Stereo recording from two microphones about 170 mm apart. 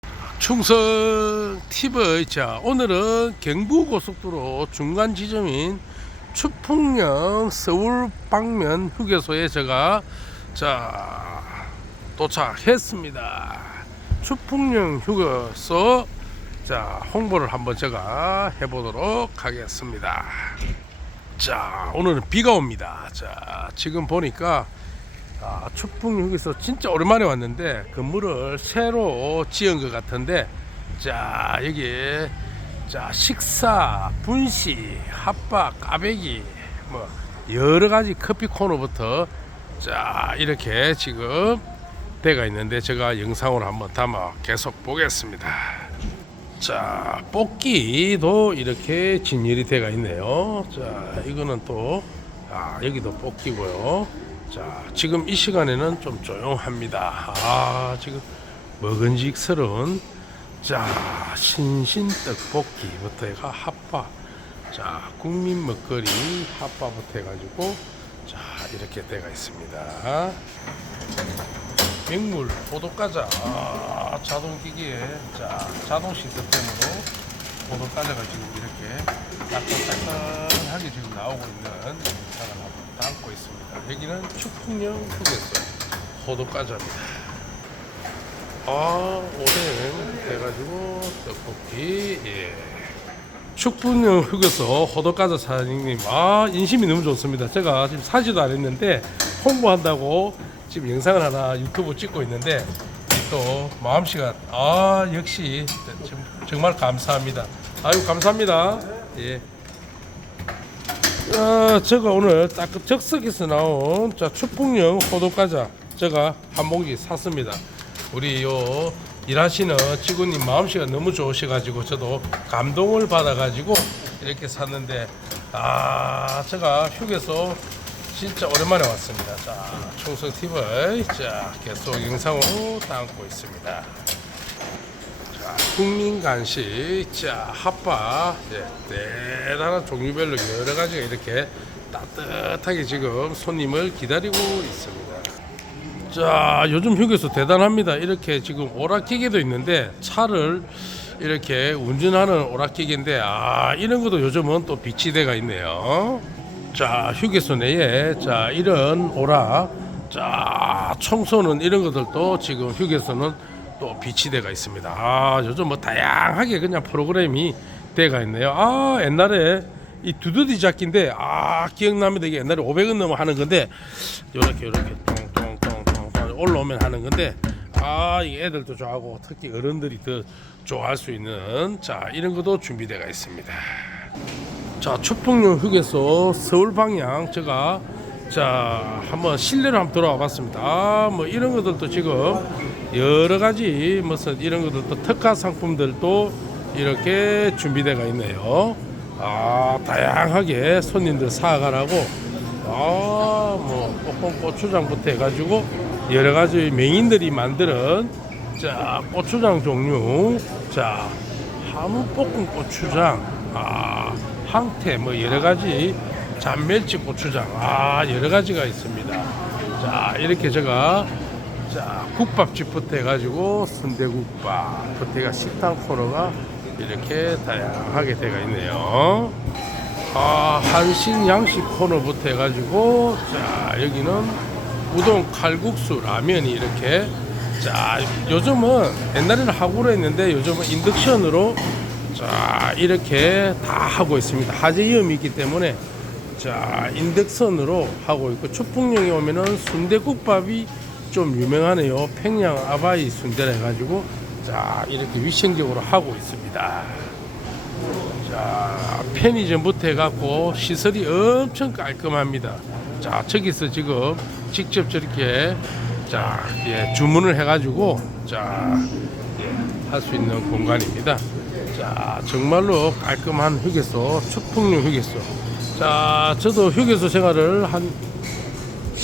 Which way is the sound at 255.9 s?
10° right (ahead or behind).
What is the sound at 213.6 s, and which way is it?
Frog, 5° right (ahead or behind).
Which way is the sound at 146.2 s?
Centre (ahead or behind).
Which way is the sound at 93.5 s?
Centre (ahead or behind).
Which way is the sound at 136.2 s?
Centre (ahead or behind).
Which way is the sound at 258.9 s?
5° right (ahead or behind).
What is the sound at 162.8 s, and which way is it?
Speech, 10° right (ahead or behind).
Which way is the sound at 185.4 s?
25° right (ahead or behind).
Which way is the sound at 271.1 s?
Centre (ahead or behind).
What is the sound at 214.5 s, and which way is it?
Speech, 5° right (ahead or behind).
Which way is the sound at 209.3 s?
5° right (ahead or behind).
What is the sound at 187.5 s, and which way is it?
A man's voice, 10° left (ahead or behind).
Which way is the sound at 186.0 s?
20° right (ahead or behind).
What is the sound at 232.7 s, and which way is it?
Speech, 15° right (ahead or behind).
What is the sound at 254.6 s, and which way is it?
Speech, 25° right (ahead or behind).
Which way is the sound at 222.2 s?
10° right (ahead or behind).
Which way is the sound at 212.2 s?
5° right (ahead or behind).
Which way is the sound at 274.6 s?
5° right (ahead or behind).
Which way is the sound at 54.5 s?
Centre (ahead or behind).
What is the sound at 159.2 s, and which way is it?
A man's voice, 15° right (ahead or behind).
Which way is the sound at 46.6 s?
Centre (ahead or behind).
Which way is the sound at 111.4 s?
5° right (ahead or behind).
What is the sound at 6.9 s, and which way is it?
Speech, 20° right (ahead or behind).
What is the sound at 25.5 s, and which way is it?
Speech, 10° right (ahead or behind).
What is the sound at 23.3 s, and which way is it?
Speech, centre (ahead or behind).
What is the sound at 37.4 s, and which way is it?
Speech, 15° right (ahead or behind).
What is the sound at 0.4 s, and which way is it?
Speech, 5° left (ahead or behind).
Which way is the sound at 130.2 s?
Centre (ahead or behind).